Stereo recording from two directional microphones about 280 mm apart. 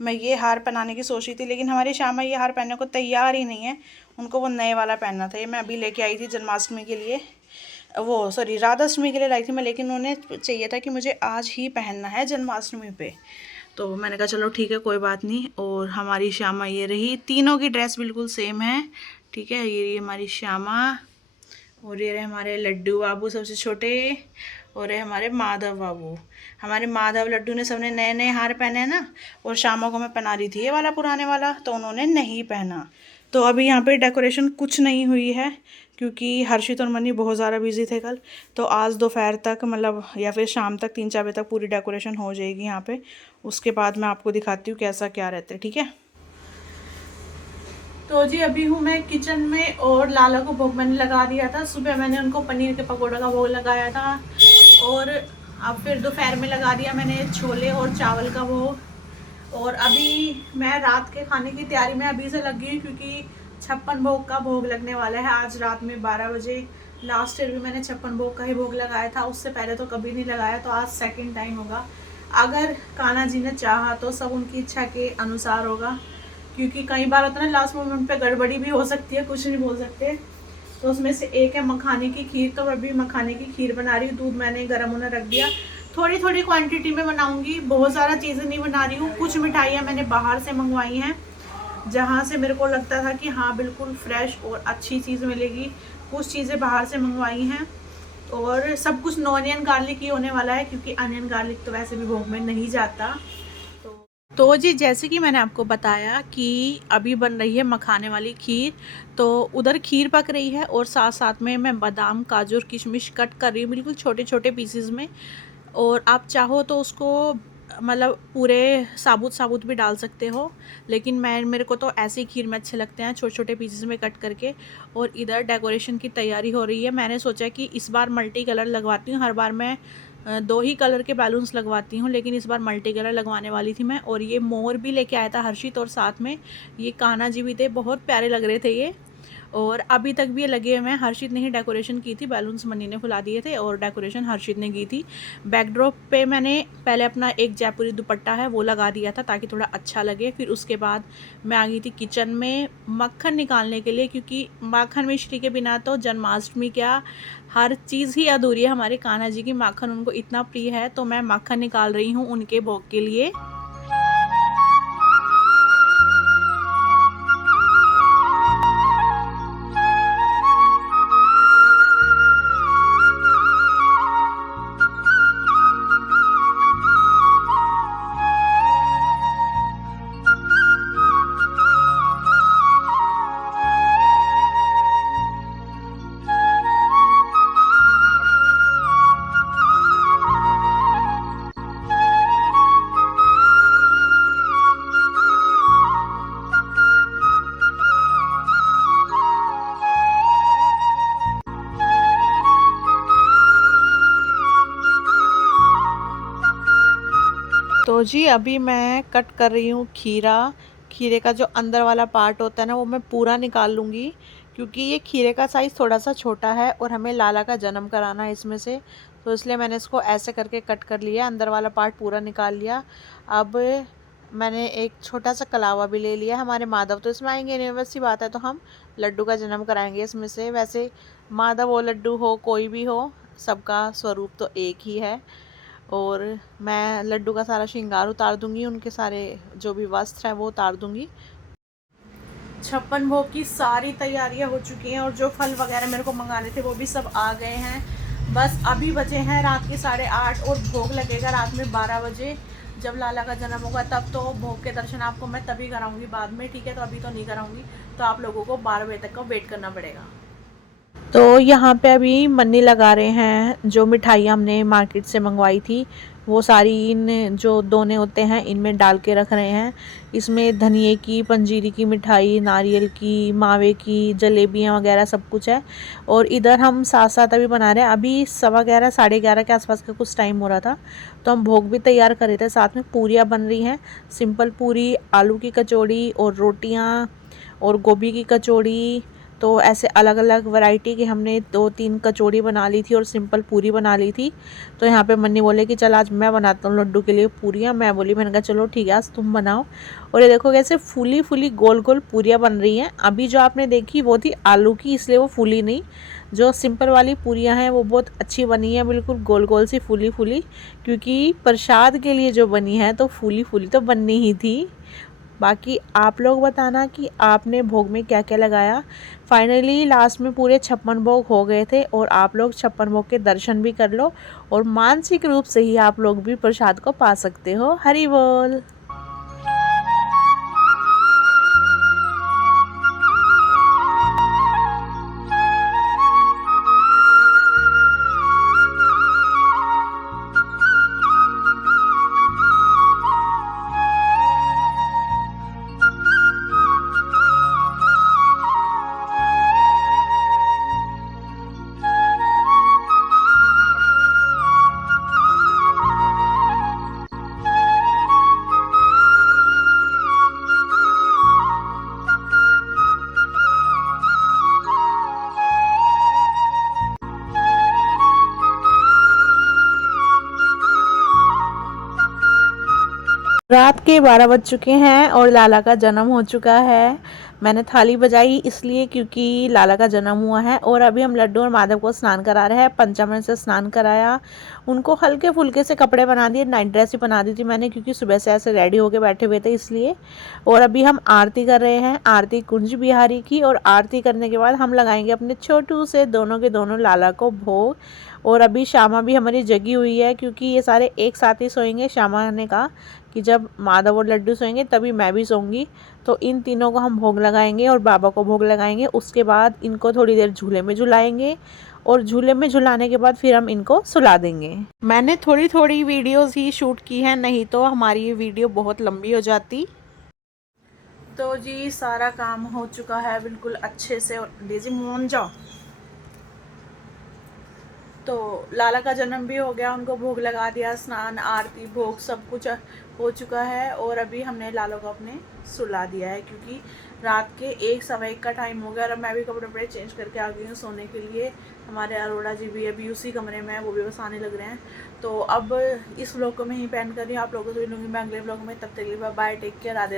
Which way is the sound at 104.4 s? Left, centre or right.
Left.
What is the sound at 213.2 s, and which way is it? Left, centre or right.
A woman's voice, left.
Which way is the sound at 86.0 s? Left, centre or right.
Centre.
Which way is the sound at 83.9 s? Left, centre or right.
Centre.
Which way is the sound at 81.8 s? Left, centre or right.
Centre.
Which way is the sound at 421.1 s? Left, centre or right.
Centre.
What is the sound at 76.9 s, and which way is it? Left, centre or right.
A woman's voice, centre.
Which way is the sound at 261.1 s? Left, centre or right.
Left.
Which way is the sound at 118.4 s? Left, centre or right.
Left.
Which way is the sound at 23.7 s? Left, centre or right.
Centre.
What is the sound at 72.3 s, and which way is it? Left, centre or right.
A woman's voice, centre.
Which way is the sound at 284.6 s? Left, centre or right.
Left.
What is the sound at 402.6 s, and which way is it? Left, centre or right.
Speech, centre.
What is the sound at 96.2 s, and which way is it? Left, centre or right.
A woman's voice, centre.